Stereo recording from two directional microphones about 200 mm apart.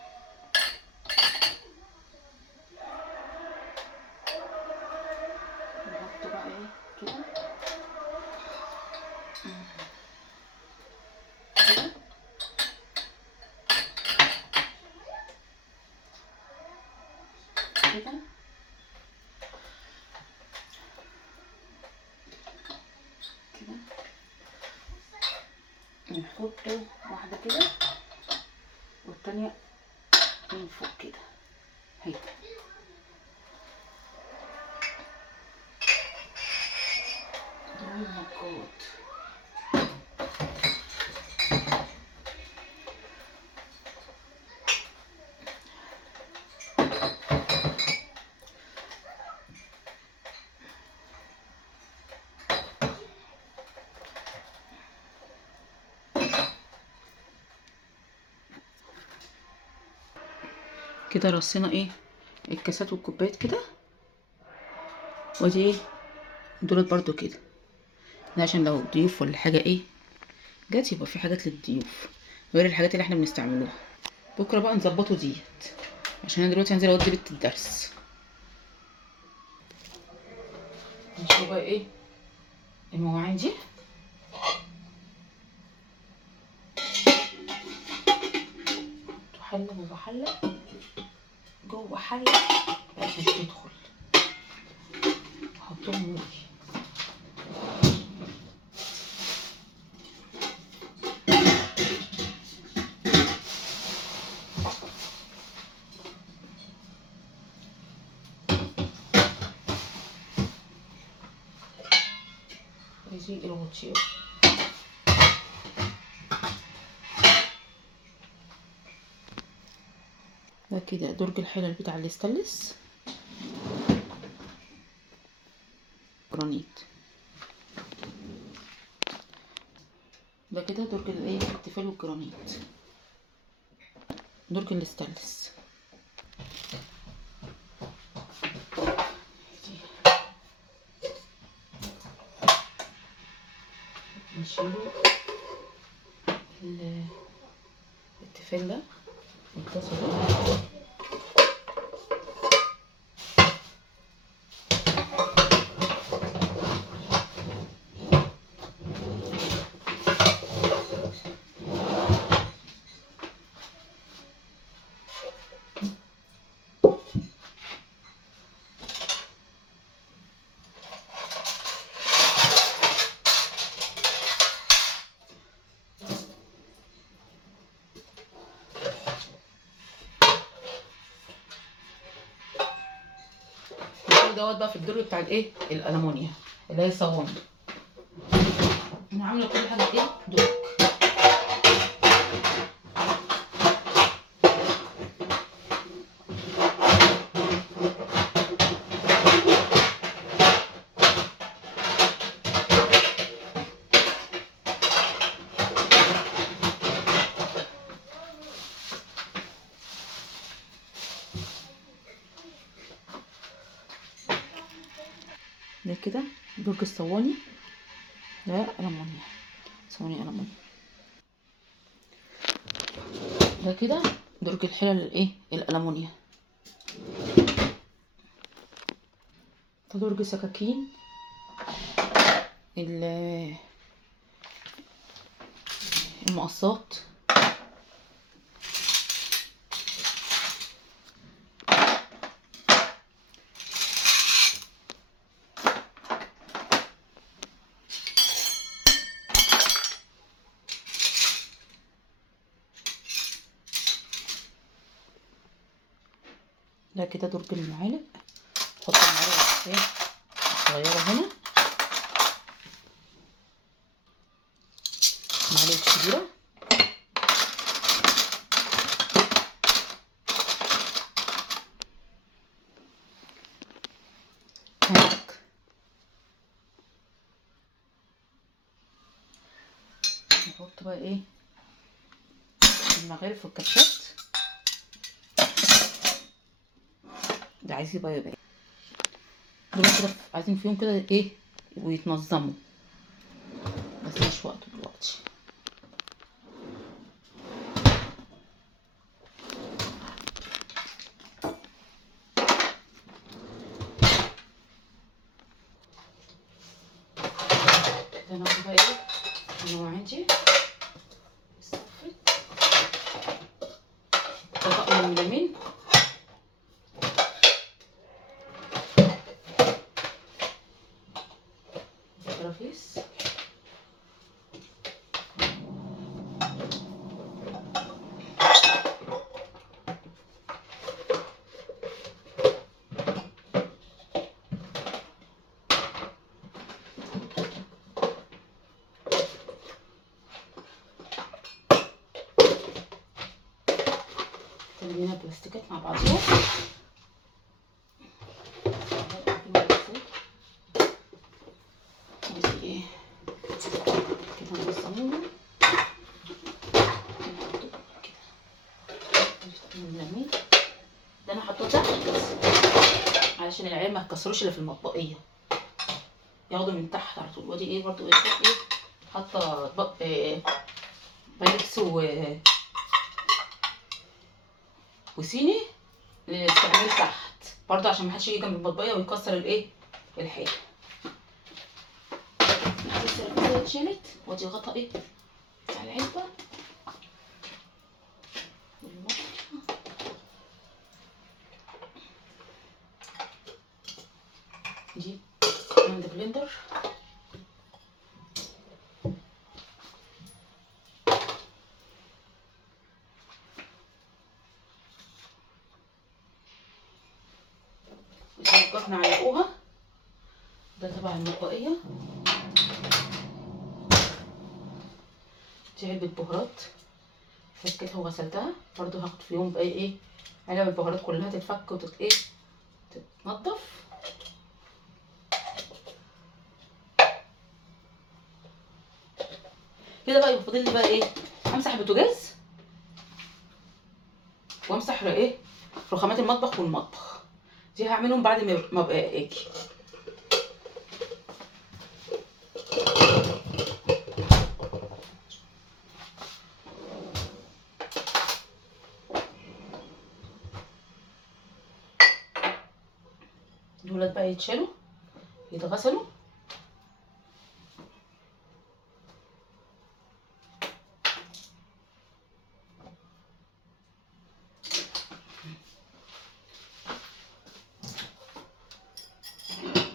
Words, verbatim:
Kita كده نحط واحدة كده والتانية من فوق كده هي المكوت كده رصينا ايه الكاسات والكوبايات كده، ودي ايه دولت برضو كده، ده عشان لو ضيوف ولا حاجه ايه جت يبقى في حاجات للضيوف غير الحاجات اللي احنا بنستعملوها. بكره بقى نظبطوا ديت عشان انا دلوقتي هنزل اودي بنت الدرس. نشوف بقى ايه المواعين دي. حله جوه حله جوه حله بس مش تدخل، احطهم موي يجي الغطيو ده كده درج الحلل بتاع الاستانلس جرانيت، ده كده درج الايه التيفال والجرانيت، درج الاستانلس. نشيله التيفال ده والطاسه دي دوت بقى في الدرج بتاع الايه الالومنيا اللي هي صواني. انا عامله كل حاجه ايه درج. ده كده درج الصواني ده ألمونيا، صواني ألمونيا. ده كده درج الحلل الايه الألمونيا. ده درج سكاكين المقصات. ده كده درج المعالق. نحط المعلقه الصغيره هنا، معلقه كبيره، نحط بقى ايه المغارف والكبسات. ده عايز يبقى يبقى دول كده عايزين فيهم كده ايه ويتنظموا، بس مش وقته دلوقتي. انا بقى ايه المواعين دي صفت طبق من اليمين، رخيص خلينا بلاستيكات مع بعضها. ده انا حطيته تحت علشان العيال ما يكسروش اللي في المطبقيه، ياخدوا من تحت على طول. ودي ايه برضو ايه ايه حاطه اطباق ايه بايركس و وصيني للاستعمال تحت برضو عشان محدش يجي جنب المطبقيه ويكسر الايه الحاجه. السيرفيسه اتشالت ودي غطا ايه على العلبه دي عند بلندر. ودي نعلقوها، ده تبع المطبقيه. دي علبه بهارات فكيتها وغسلتها، برضو هاخد في يوم بقى ايه علب البهارات كلها تتفك وتت ايه تتنضف. كده بقى يبقى فاضل لي بقى ايه امسح البوتاجاز وامسح ايه رخامات المطبخ والمطبخ. دي هعملهم بعد ما ابقى اجي. دولت بقى يتشالوا يتغسلوا.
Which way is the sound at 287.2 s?
10° right (ahead or behind).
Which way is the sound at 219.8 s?
15° right (ahead or behind).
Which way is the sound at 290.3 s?
15° right (ahead or behind).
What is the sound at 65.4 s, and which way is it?
Speech, 25° left (ahead or behind).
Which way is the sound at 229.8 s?
20° right (ahead or behind).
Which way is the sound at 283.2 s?
15° right (ahead or behind).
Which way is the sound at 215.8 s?
10° right (ahead or behind).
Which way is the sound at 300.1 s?
10° left (ahead or behind).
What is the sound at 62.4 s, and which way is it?
Speech, 15° left (ahead or behind).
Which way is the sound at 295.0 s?
20° right (ahead or behind).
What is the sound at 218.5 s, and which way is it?
Speech, 15° right (ahead or behind).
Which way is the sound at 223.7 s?
20° right (ahead or behind).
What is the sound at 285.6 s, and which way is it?
Cutlery, centre (ahead or behind).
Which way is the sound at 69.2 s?
55° left (ahead or behind).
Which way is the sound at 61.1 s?
50° left (ahead or behind).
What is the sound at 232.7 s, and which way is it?
Speech, 20° right (ahead or behind).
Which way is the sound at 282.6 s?
5° right (ahead or behind).